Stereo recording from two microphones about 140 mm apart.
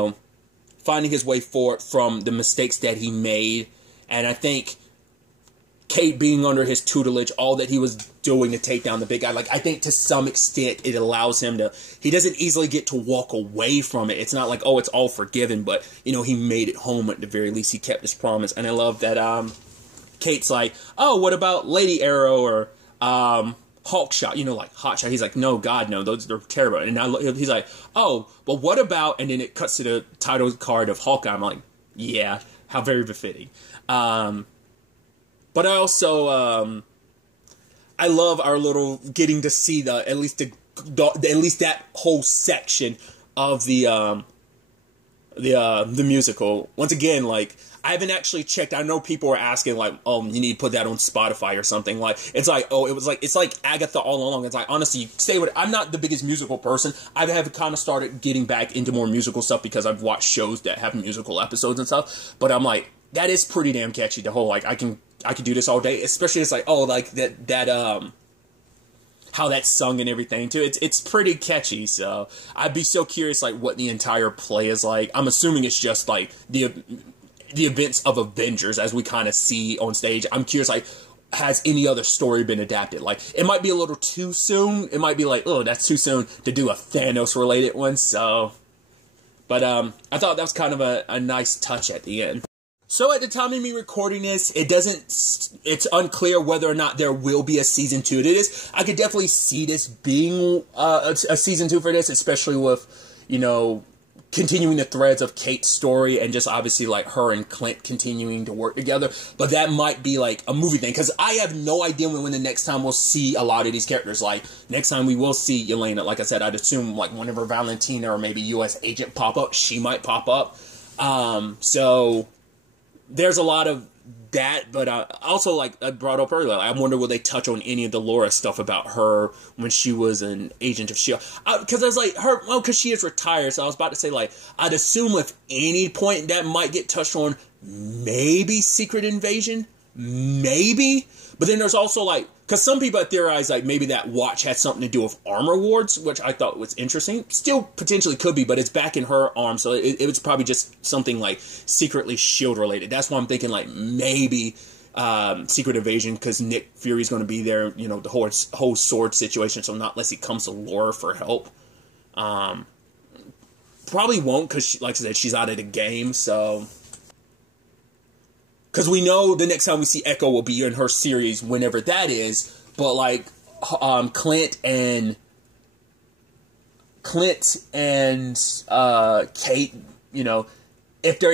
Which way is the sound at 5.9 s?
40° right (ahead or behind).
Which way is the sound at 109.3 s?
45° right (ahead or behind).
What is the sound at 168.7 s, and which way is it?
Speech, 55° right (ahead or behind).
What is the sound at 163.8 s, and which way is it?
Speech, 55° right (ahead or behind).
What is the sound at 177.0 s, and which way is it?
Speech, 30° right (ahead or behind).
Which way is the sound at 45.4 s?
55° right (ahead or behind).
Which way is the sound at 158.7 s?
50° right (ahead or behind).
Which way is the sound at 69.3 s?
40° right (ahead or behind).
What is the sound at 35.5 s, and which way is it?
A man's voice, 60° right (ahead or behind).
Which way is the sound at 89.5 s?
45° right (ahead or behind).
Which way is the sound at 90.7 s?
40° right (ahead or behind).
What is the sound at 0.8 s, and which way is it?
Speech, 45° right (ahead or behind).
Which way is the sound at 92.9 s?
35° right (ahead or behind).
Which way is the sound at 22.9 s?
40° right (ahead or behind).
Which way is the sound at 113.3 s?
45° right (ahead or behind).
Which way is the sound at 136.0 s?
50° right (ahead or behind).